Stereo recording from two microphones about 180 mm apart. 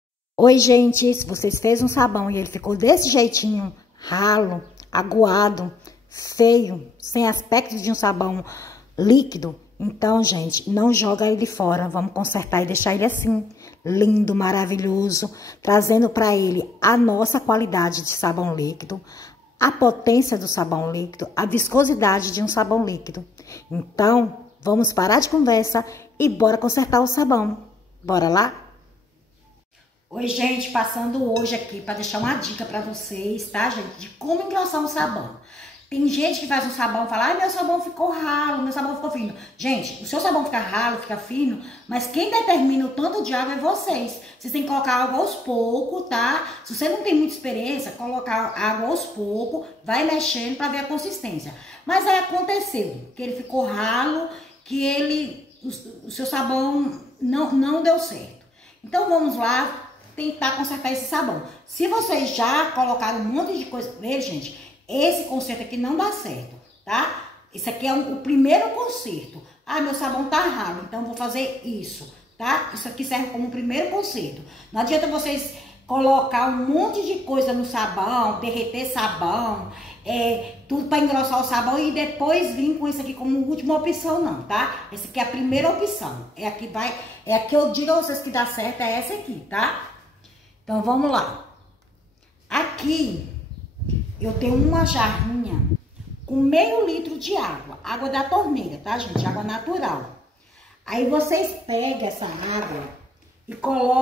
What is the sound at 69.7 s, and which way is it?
A woman's voice, centre (ahead or behind).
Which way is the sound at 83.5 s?
Centre (ahead or behind).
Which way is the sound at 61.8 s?
5° left (ahead or behind).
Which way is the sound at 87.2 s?
15° left (ahead or behind).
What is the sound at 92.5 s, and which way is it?
A woman's voice, centre (ahead or behind).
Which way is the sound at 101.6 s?
35° right (ahead or behind).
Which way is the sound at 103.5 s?
5° right (ahead or behind).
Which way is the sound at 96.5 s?
Centre (ahead or behind).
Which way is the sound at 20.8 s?
15° left (ahead or behind).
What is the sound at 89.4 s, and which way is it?
A woman's voice, centre (ahead or behind).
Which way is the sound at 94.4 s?
5° right (ahead or behind).